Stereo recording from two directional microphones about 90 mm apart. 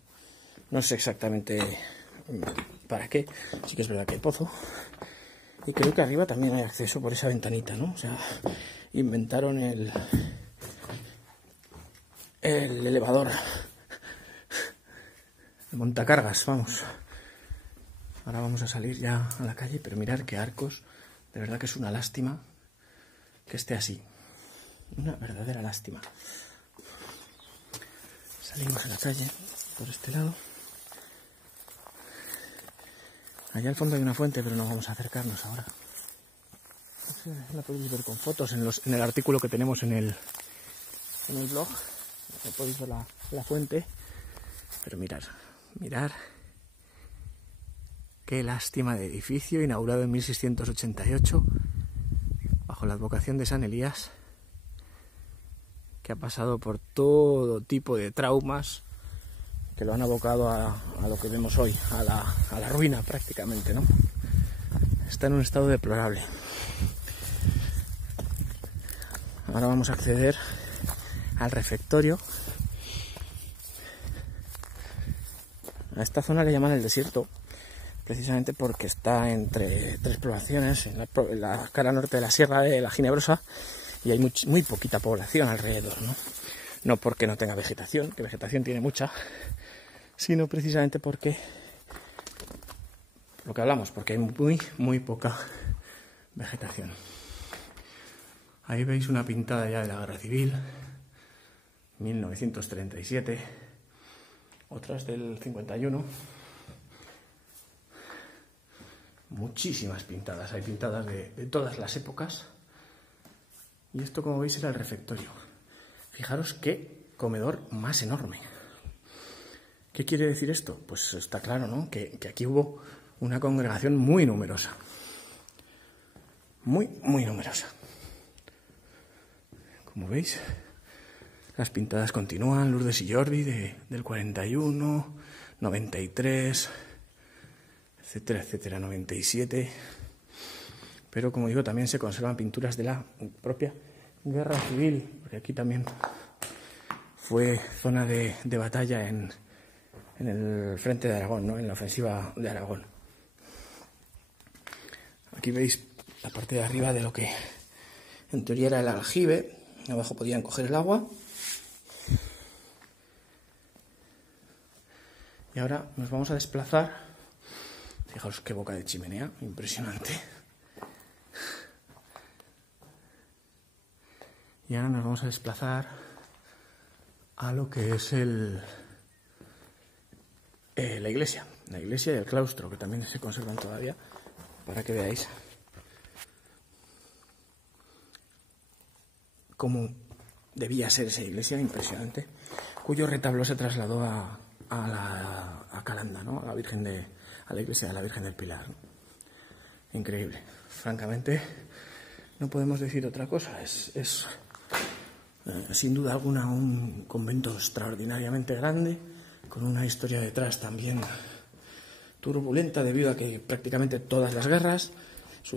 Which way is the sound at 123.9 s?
20° left (ahead or behind).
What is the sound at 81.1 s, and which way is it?
Speech, 40° left (ahead or behind).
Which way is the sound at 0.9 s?
20° left (ahead or behind).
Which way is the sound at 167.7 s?
5° left (ahead or behind).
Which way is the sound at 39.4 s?
15° right (ahead or behind).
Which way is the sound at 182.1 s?
25° left (ahead or behind).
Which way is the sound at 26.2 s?
30° left (ahead or behind).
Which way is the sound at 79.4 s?
40° left (ahead or behind).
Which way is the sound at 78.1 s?
35° left (ahead or behind).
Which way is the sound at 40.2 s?
Centre (ahead or behind).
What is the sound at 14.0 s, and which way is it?
Wheeze, 65° left (ahead or behind).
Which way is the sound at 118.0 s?
20° left (ahead or behind).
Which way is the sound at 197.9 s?
25° left (ahead or behind).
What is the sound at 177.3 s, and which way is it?
A man's voice, 15° left (ahead or behind).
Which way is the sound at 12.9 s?
40° left (ahead or behind).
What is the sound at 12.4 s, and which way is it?
Speech, 25° left (ahead or behind).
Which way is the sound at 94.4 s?
5° left (ahead or behind).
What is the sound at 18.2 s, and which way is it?
Speech, 45° left (ahead or behind).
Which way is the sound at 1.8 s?
45° left (ahead or behind).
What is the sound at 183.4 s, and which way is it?
Speech, 35° left (ahead or behind).